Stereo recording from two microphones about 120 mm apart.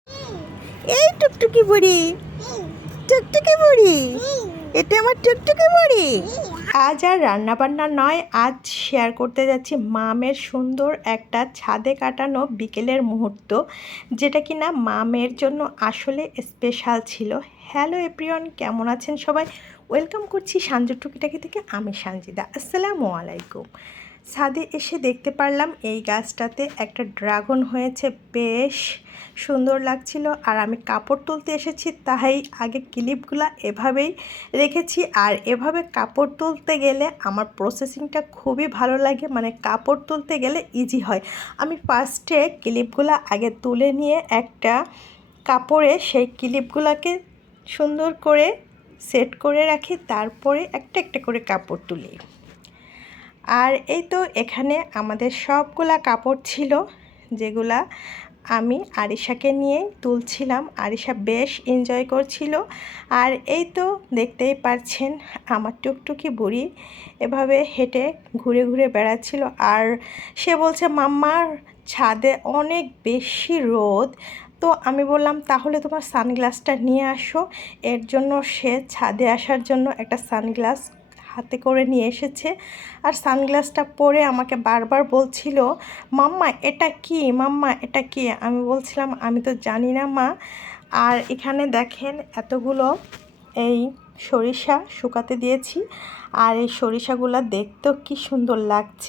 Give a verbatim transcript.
এই টুকটুকি বুড়ি, টুকটুকি বুড়ি, এটা আমার টুকটুকি বুড়ি। আজ আর রান্নাবান্না নয়, আজ শেয়ার করতে যাচ্ছি মামের সুন্দর একটা ছাদে কাটানো বিকেলের মুহূর্ত, যেটা কিনা মামের জন্য আসলে স্পেশাল ছিল। হ্যালো এভরিওয়ান, কেমন আছেন সবাই? ওয়েলকাম করছি সাঞ্জু টুকিটাকি থেকে, আমি সানজিদা। আসসালামু আলাইকুম। ছাদে এসে দেখতে পারলাম এই গাছটাতে একটা ড্রাগন হয়েছে, বেশ সুন্দর লাগছিল। আর আমি কাপড় তুলতে এসেছি, তাই আগে ক্লিপগুলো এভাবেই রেখেছি। আর এভাবে কাপড় তুলতে গেলে আমার প্রসেসিংটা খুবই ভালো লাগে, মানে কাপড় তুলতে গেলে ইজি হয়। আমি ফার্স্টে ক্লিপগুলো আগে তুলে নিয়ে একটা কাপড়ে সেই ক্লিপগুলোকে সুন্দর করে সেট করে রাখি, তারপরে একটা একটা করে কাপড় তুলি। আর এই তো এখানে আমাদের সবগুলা কাপড় ছিল, যেগুলা আমি আরিশাকে নিয়েই তুলছিলাম। আরিশা বেশ এনজয় করছিল। আর এই তো দেখতেই পারছেন আমার টুকটুকি বুড়ি এভাবে হেঁটে ঘুরে ঘুরে বেড়াচ্ছিল। আর সে বলছে মাম্মার ছাদে অনেক বেশি রোদ। তো আমি বললাম তাহলে তোমার সানগ্লাসটা নিয়ে আসো। এর জন্য সে ছাদে আসার জন্য একটা সানগ্লাস হাতে করে নিয়ে এসেছে। আর সানগ্লাসটা পরে আমাকে বারবার বলছিল মাম্মা এটা কি, মাম্মা এটা কি। আমি বলছিলাম আমি তো জানি না মা। আর এখানে দেখেন এতগুলো এই সরিষা শুকাতে দিয়েছি। আর এই সরিষাগুলো দেখতেও কি সুন্দর লাগছে।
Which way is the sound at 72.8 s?
15° right (ahead or behind).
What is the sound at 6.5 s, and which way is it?
A woman's voice, 10° left (ahead or behind).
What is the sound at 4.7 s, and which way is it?
A child's voice, 25° left (ahead or behind).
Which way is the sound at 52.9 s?
10° right (ahead or behind).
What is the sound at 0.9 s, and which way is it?
A child's voice, 10° left (ahead or behind).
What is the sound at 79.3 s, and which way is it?
A woman's voice, 15° right (ahead or behind).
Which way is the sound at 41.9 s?
20° right (ahead or behind).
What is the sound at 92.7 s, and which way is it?
A woman's voice, 15° right (ahead or behind).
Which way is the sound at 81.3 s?
15° right (ahead or behind).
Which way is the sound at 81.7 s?
15° right (ahead or behind).